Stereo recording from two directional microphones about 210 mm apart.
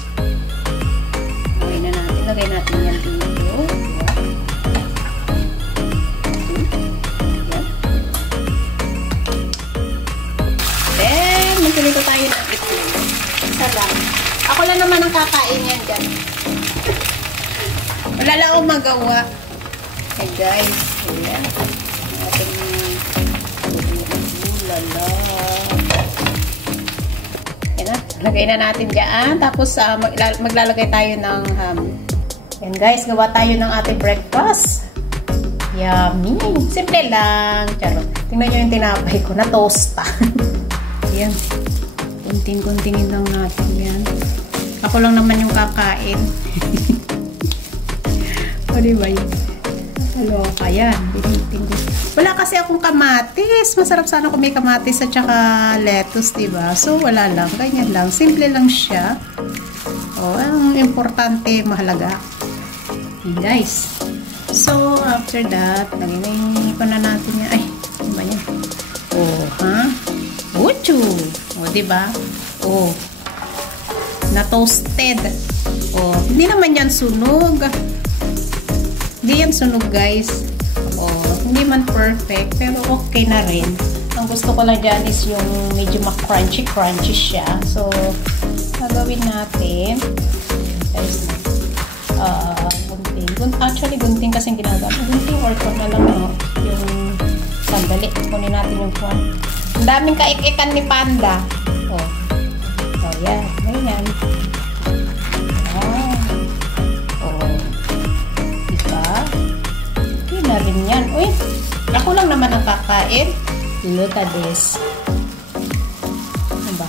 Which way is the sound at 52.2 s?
50° left (ahead or behind).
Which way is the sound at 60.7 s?
50° left (ahead or behind).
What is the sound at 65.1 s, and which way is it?
A woman's voice, 50° left (ahead or behind).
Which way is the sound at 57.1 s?
50° left (ahead or behind).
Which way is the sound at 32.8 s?
10° left (ahead or behind).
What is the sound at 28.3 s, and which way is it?
A woman's voice, 40° left (ahead or behind).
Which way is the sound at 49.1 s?
Centre (ahead or behind).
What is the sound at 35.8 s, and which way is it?
Speech, 5° left (ahead or behind).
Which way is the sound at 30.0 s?
Centre (ahead or behind).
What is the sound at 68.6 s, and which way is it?
Music, centre (ahead or behind).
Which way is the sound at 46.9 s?
55° left (ahead or behind).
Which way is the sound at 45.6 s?
50° left (ahead or behind).